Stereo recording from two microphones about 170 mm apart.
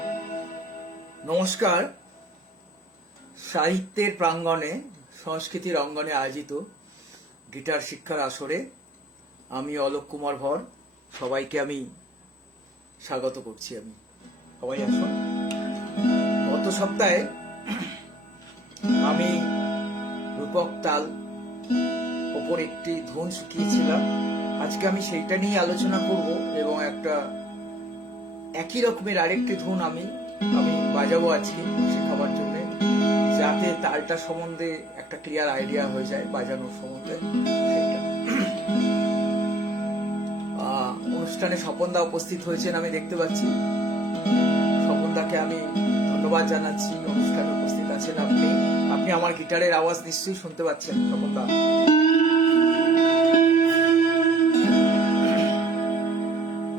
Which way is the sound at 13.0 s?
15° right (ahead or behind).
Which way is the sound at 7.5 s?
15° right (ahead or behind).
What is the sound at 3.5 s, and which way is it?
Speech, 15° right (ahead or behind).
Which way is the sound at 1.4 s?
15° right (ahead or behind).